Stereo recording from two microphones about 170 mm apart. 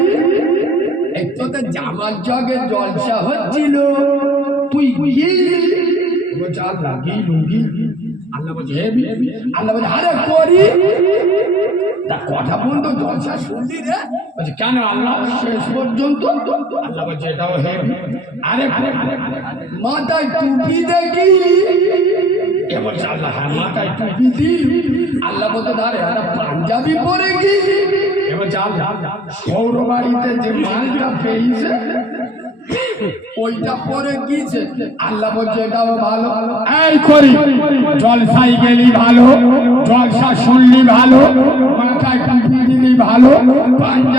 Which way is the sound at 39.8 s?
30° right (ahead or behind).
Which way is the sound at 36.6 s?
30° right (ahead or behind).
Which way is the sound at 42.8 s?
35° right (ahead or behind).